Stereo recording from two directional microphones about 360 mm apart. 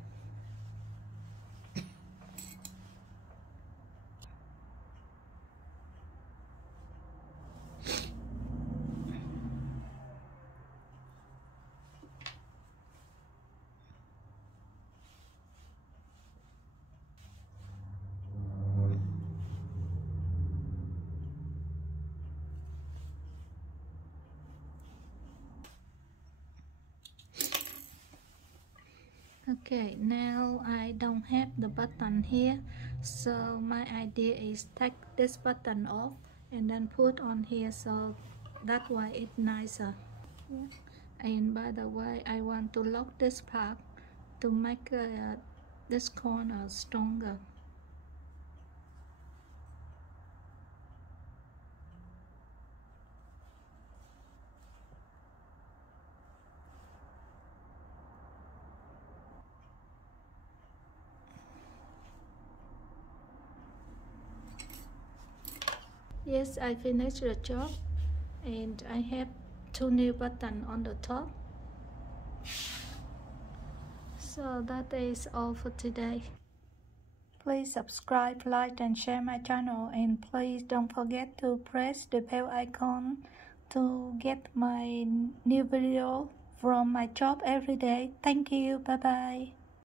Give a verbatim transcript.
Okay, now I don't have the button here, so my idea is take this button off and then put on here, so that way it's nicer. Yeah. And by the way, I want to lock this part to make uh, this corner stronger. Yes, I finished the job and I have two new buttons on the top. So that is all for today. Please subscribe, like and share my channel, and please don't forget to press the bell icon to get my new video from my job every day. Thank you. Bye bye.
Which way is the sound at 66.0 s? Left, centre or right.
Centre.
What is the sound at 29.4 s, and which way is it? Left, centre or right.
A woman's voice, right.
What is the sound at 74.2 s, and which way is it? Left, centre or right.
A woman's voice, centre.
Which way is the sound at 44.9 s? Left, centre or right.
Right.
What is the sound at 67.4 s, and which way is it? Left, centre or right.
A woman's voice, centre.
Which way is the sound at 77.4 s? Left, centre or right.
Centre.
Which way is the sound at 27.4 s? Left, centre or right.
Right.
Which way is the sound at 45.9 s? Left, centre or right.
Right.